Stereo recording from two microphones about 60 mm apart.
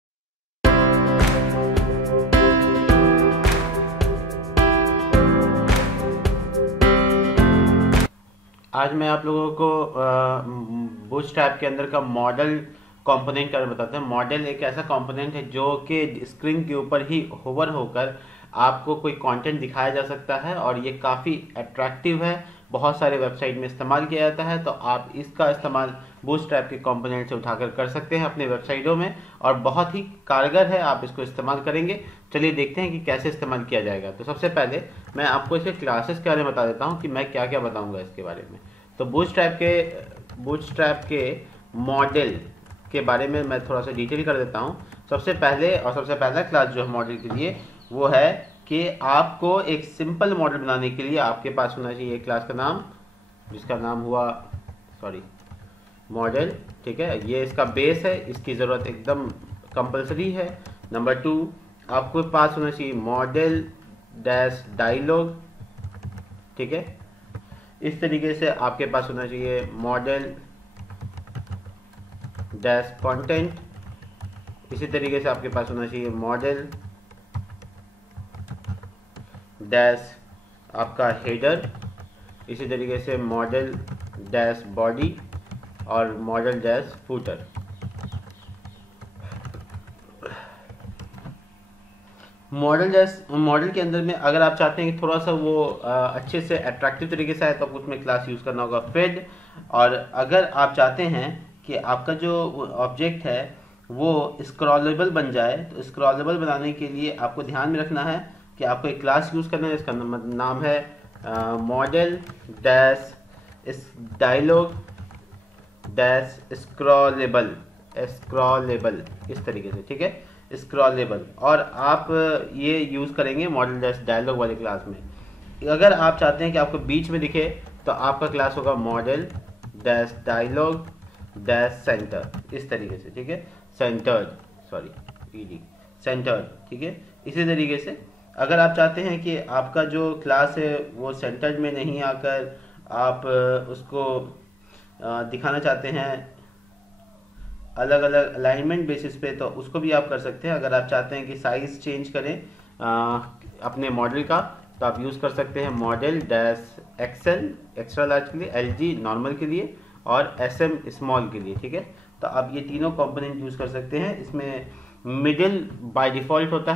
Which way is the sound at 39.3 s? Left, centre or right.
Left.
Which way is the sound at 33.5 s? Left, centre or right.
Left.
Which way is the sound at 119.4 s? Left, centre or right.
Centre.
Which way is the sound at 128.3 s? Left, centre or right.
Left.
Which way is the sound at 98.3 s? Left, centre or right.
Centre.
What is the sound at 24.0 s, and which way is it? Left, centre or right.
Speech, left.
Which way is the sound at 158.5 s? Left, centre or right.
Left.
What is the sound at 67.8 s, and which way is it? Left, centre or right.
Speech, left.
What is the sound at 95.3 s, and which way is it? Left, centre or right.
Speech, left.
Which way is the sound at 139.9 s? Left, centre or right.
Centre.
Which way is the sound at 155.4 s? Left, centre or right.
Centre.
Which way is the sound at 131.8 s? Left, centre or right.
Left.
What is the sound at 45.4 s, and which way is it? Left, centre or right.
Speech, left.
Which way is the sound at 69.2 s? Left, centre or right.
Left.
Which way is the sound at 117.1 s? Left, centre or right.
Left.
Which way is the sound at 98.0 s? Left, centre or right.
Left.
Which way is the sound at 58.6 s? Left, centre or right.
Centre.